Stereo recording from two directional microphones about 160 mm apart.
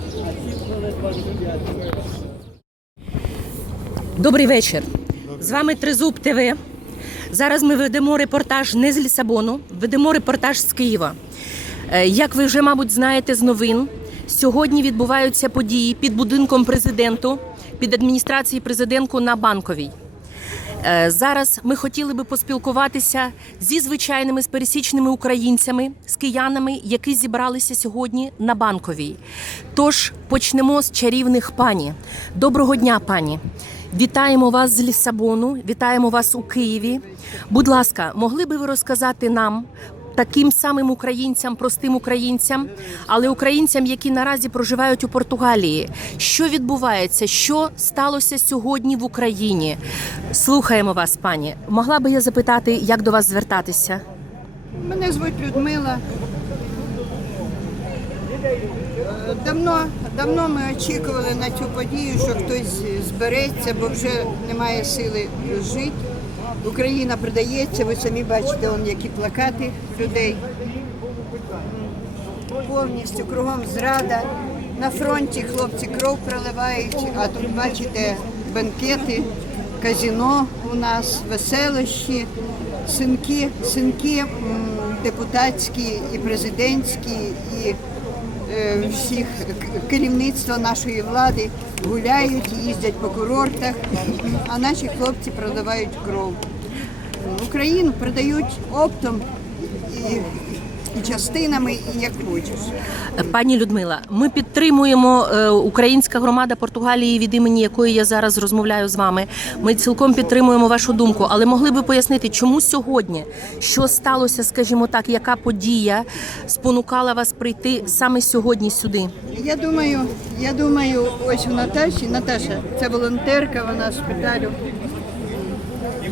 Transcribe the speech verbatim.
Добрий вечір. З вами Тризуб ТВ. Зараз ми ведемо репортаж не з Лісабону, ведемо репортаж з Києва. Як ви вже, мабуть, знаєте з новин, сьогодні відбуваються події під будинком президенту, під адміністрацією президенту на Банковій. Зараз ми хотіли би поспілкуватися зі звичайними, з пересічними українцями, з киянами, які зібралися сьогодні на Банковій. Тож почнемо з чарівних пані. Доброго дня, пані. Вітаємо вас з Лісабону, вітаємо вас у Києві. Будь ласка, могли би ви розказати нам, таким самим українцям, простим українцям, але українцям, які наразі проживають у Португалії, що відбувається, що сталося сьогодні в Україні? Слухаємо вас, пані. Могла би я запитати, як до вас звертатися? Мене звуть Людмила. Давно, давно ми очікували на цю подію, що хтось збереться, бо вже немає сили жити. Україна продається, ви самі бачите, вон, які плакати людей. Повністю кругом зрада. На фронті хлопці кров проливають, а тут бачите банкети, казино у нас, веселощі, синки, синки депутатські і президентські, і е, всіх керівництва нашої влади гуляють, їздять по курортах, а наші хлопці проливають кров. Україну продають оптом і, і частинами, і як хочеш. Пані Людмила, ми підтримуємо, українська громада Португалії, від імені якої я зараз розмовляю з вами. Ми цілком підтримуємо вашу думку, але могли б пояснити, чому сьогодні, що сталося, скажімо так, яка подія спонукала вас прийти саме сьогодні сюди? Я думаю, я думаю, ось у Наташі, Наташа, це волонтерка, вона з шпиталю.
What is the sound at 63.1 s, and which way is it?
Speech, centre (ahead or behind).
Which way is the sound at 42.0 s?
10° left (ahead or behind).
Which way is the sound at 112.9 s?
15° left (ahead or behind).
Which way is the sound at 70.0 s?
60° left (ahead or behind).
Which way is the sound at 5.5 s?
10° left (ahead or behind).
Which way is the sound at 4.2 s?
25° left (ahead or behind).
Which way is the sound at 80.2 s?
30° left (ahead or behind).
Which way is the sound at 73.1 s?
10° left (ahead or behind).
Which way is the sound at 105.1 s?
10° left (ahead or behind).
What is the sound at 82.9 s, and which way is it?
Speech, 10° left (ahead or behind).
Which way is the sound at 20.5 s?
10° left (ahead or behind).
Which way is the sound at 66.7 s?
Centre (ahead or behind).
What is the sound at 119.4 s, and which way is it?
Speech, centre (ahead or behind).